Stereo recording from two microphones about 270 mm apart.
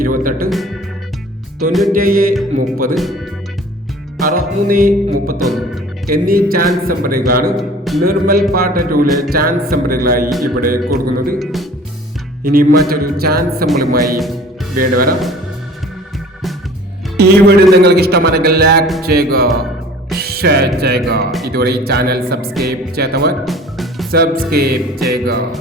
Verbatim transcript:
ഇരുപത്തെട്ട്, തൊണ്ണൂറ്റേഴ് മുപ്പത്, അറുപത്തിമൂന്ന് മുപ്പത്തൊന്ന് എന്നീ ചാൻസ് നമ്പറുകളാണ് നിർമ്മൽ പാർട്ട് ടൂവിലെ ചാൻസ് നമ്പറുകളായി ഇവിടെ കൊടുക്കുന്നത്. ഇനി മറ്റൊരു ചാൻസ് നമ്പറുമായി വീണ്ടും വരാം. ഈ വീഡിയോ നിങ്ങൾക്ക് ഇഷ്ടമാണെങ്കിൽ ലൈക്ക് ചെയ്യുക, ഷെയർ ചെയ്യുക. ഇതുവരെ ഈ ചാനൽ സബ്സ്ക്രൈബ് ചെയ്യാത്തവർ സബ്സ്ക്രൈബ് ചെയ്യുക.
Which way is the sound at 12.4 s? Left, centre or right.
Right.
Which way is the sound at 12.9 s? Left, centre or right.
Right.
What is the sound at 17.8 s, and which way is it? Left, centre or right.
A man's voice, right.